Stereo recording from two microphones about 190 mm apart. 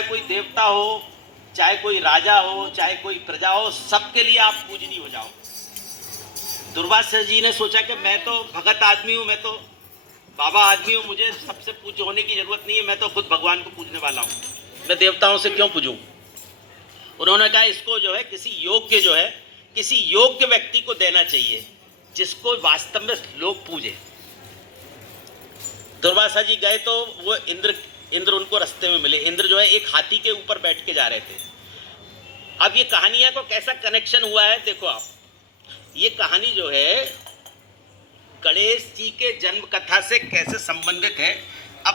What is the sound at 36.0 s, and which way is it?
A man's voice, 15° right (ahead or behind).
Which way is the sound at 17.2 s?
25° right (ahead or behind).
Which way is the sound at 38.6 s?
15° right (ahead or behind).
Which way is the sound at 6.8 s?
20° right (ahead or behind).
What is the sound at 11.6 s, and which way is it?
Speech, 20° right (ahead or behind).